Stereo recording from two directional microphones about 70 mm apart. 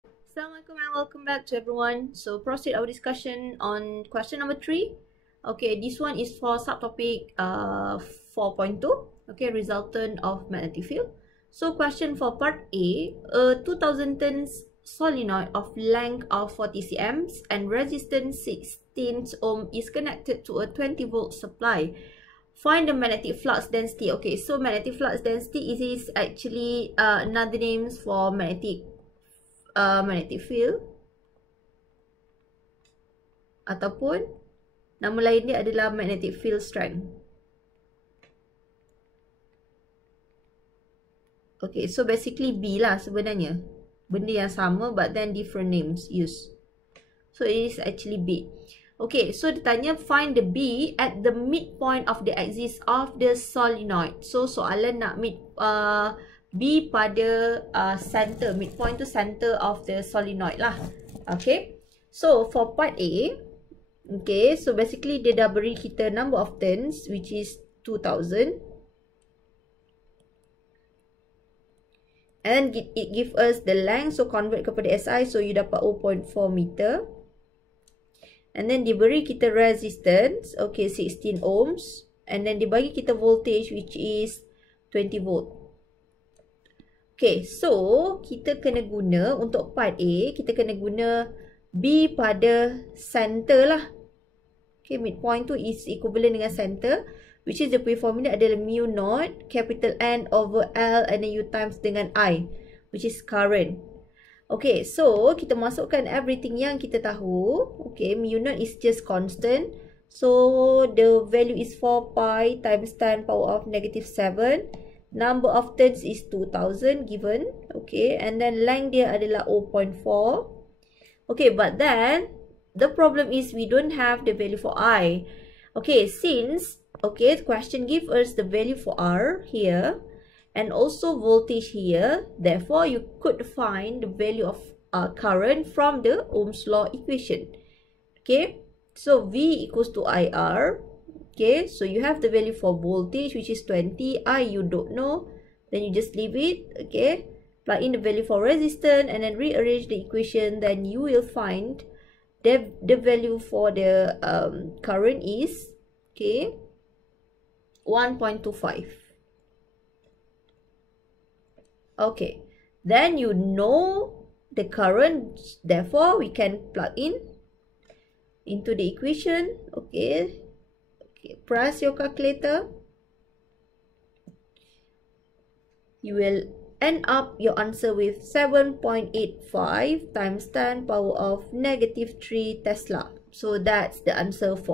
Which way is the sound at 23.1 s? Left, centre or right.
Centre.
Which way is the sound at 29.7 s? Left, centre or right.
Centre.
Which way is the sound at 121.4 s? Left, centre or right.
Centre.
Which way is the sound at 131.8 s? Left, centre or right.
Centre.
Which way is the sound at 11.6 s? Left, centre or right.
Centre.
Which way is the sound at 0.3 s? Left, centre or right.
Centre.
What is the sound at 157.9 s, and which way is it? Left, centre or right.
Speech, centre.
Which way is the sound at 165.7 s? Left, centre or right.
Centre.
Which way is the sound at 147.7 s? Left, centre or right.
Centre.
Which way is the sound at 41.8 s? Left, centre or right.
Centre.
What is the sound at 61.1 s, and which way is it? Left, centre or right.
Zipper, centre.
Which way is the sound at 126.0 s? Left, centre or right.
Right.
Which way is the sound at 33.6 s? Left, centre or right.
Centre.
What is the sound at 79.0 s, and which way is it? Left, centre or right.
A woman's voice, centre.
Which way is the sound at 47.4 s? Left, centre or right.
Centre.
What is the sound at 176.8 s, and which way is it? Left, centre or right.
A woman's voice, centre.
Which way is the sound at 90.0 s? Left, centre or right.
Centre.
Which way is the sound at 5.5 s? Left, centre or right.
Centre.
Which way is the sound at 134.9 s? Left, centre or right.
Centre.